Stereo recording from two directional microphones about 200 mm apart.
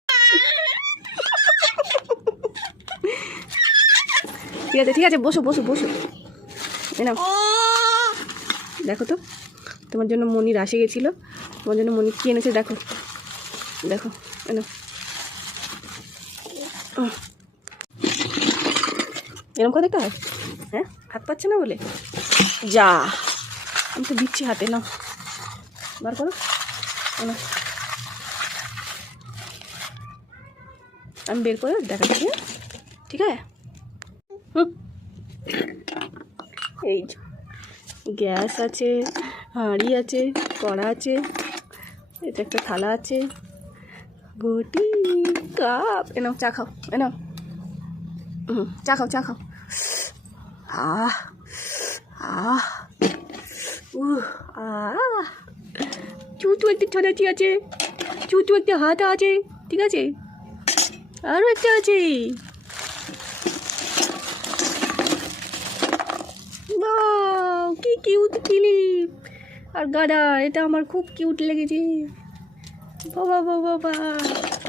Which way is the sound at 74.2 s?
25° left (ahead or behind).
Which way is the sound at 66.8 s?
Centre (ahead or behind).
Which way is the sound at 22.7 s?
Centre (ahead or behind).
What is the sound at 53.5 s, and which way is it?
Wail, 15° left (ahead or behind).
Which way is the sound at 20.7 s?
10° left (ahead or behind).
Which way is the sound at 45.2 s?
10° right (ahead or behind).